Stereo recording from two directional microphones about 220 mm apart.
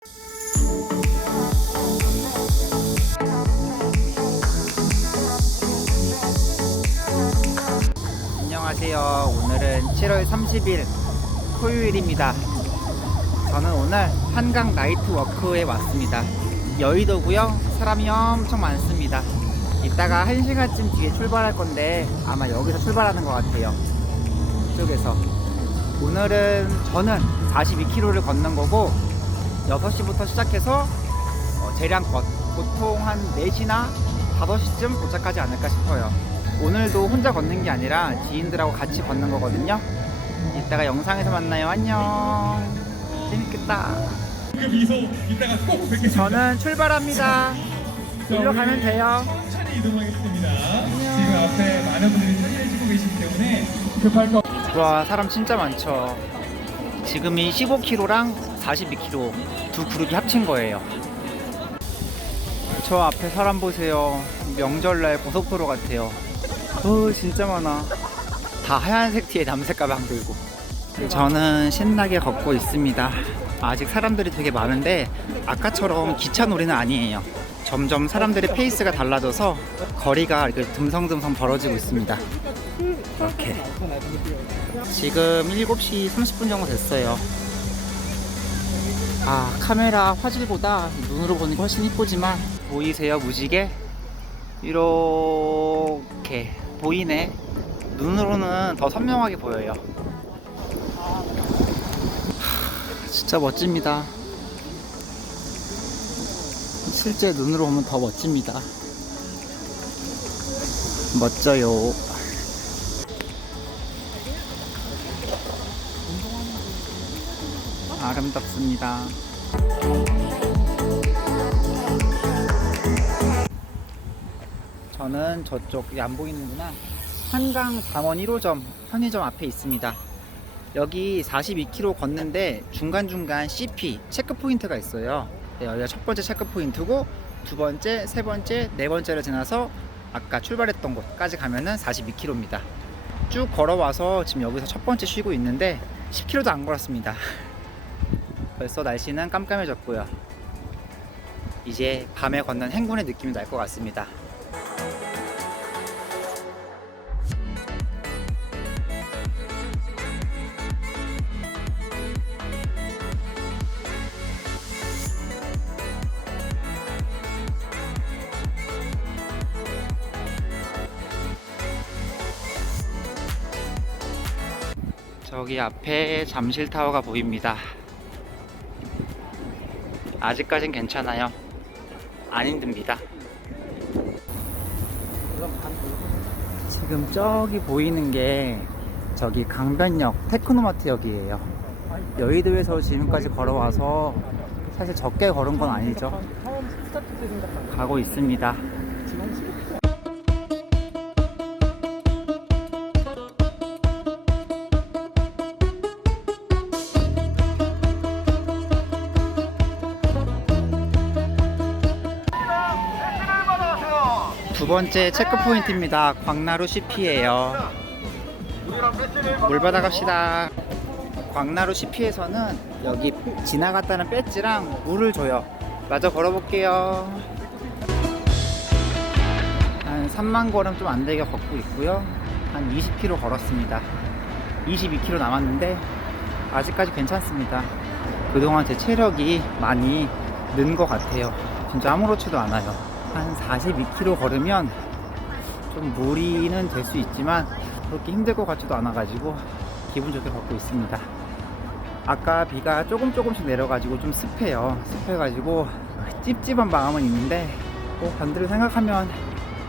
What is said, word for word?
안녕하세요. 오늘은 칠월 삼십일 토요일입니다. 저는 오늘 한강 나이트워크에 왔습니다. 여의도고요. 사람이 엄청 많습니다. 이따가 한 시간쯤 뒤에 출발할 건데 아마 여기서 출발하는 것 같아요. 이쪽에서. 오늘은 저는 사십이 킬로미터를 걷는 거고 여섯 시부터 시작해서 어, 재량껏 보통 한 네 시나 다섯 시쯤 도착하지 않을까 싶어요. 오늘도 혼자 걷는 게 아니라 지인들하고 같이 걷는 거거든요. 이따가 영상에서 만나요. 안녕. 재밌겠다. 저는 출발합니다. 일로 가면 돼요. 천천히 이동하겠습니다. 지금 앞에 많은 분들이 사진을 찍고 계시기 때문에 급할 거. 와, 사람 진짜 많죠. 지금이 십오 킬로미터랑 사십이 킬로미터 두 그룹이 합친 거예요. 저 앞에 사람 보세요. 명절날 고속도로 같아요. 어, 진짜 많아. 다 하얀색 티에 남색 가방 들고. 저는 신나게 걷고 있습니다. 아직 사람들이 되게 많은데 아까처럼 기차 놀이는 아니에요. 점점 사람들의 페이스가 달라져서 거리가 이렇게 듬성듬성 벌어지고 있습니다. 이렇게 지금 일곱 시 삼십 분 정도 됐어요. 아, 카메라 화질보다 눈으로 보는 게 훨씬 이쁘지만 보이세요? 무지개? 이렇게 보이네. 눈으로는 더 선명하게 보여요. 하, 진짜 멋집니다. 실제 눈으로 보면 더 멋집니다. 멋져요. 아름답습니다. 저는 저쪽 안 보이는구나. 한강 잠원 일 호점 편의점 앞에 있습니다. 여기 사십이 킬로미터 걷는데 중간중간 씨피 체크포인트가 있어요. 네, 여기가 첫 번째 체크포인트고 두 번째, 세 번째, 네 번째를 지나서 아까 출발했던 곳까지 가면은 사십이 킬로미터입니다. 쭉 걸어와서 지금 여기서 첫 번째 쉬고 있는데 십 킬로미터도 안 걸었습니다. 벌써 날씨는 깜깜해졌고요. 이제 밤에 걷는 행군의 느낌이 날 것 같습니다. 저기 앞에 잠실타워가 보입니다. 아직까진 괜찮아요. 안 힘듭니다. 지금 저기 보이는 게 저기 강변역 테크노마트역이에요. 여의도에서 지금까지 걸어와서 사실 적게 걸은 건 아니죠. 가고 있습니다. 두 번째 체크포인트입니다. 광나루 씨피예요. 물 받아 갑시다. 광나루 씨피에서는 여기 지나갔다는 배지랑 물을 줘요. 마저 걸어볼게요. 한 삼만 걸음 좀 안 되게 걷고 있고요. 한 이십 킬로미터 걸었습니다. 이십이 킬로미터 남았는데 아직까지 괜찮습니다. 그동안 제 체력이 많이 는 것 같아요. 진짜 아무렇지도 않아요. 한 사십이 킬로미터 걸으면 좀 무리는 될 수 있지만 그렇게 힘들 것 같지도 않아가지고 기분 좋게 걷고 있습니다. 아까 비가 조금 조금씩 내려가지고 좀 습해요. 습해가지고 찝찝한 마음은 있는데 뭐 반대로 생각하면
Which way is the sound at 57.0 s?
Centre (ahead or behind).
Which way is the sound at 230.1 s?
Centre (ahead or behind).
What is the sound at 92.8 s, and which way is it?
Speech, centre (ahead or behind).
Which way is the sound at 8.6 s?
5° left (ahead or behind).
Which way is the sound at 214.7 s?
5° left (ahead or behind).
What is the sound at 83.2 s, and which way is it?
Speech, 40° left (ahead or behind).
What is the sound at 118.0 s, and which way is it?
Speech, centre (ahead or behind).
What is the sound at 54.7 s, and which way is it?
Speech, centre (ahead or behind).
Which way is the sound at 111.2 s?
10° left (ahead or behind).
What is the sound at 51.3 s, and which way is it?
Music, 50° right (ahead or behind).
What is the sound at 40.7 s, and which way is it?
Speech, 5° left (ahead or behind).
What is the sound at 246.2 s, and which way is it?
Speech, 10° left (ahead or behind).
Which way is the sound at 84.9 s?
10° left (ahead or behind).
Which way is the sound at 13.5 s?
5° left (ahead or behind).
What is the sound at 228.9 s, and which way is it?
Music, centre (ahead or behind).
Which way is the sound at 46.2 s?
10° right (ahead or behind).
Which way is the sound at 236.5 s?
5° left (ahead or behind).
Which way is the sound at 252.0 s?
10° left (ahead or behind).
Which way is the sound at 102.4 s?
10° left (ahead or behind).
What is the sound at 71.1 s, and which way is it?
Speech, centre (ahead or behind).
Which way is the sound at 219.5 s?
5° left (ahead or behind).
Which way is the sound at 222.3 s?
15° right (ahead or behind).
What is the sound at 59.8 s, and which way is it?
Speech, 5° left (ahead or behind).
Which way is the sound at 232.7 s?
5° left (ahead or behind).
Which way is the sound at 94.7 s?
Centre (ahead or behind).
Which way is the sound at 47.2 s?
Centre (ahead or behind).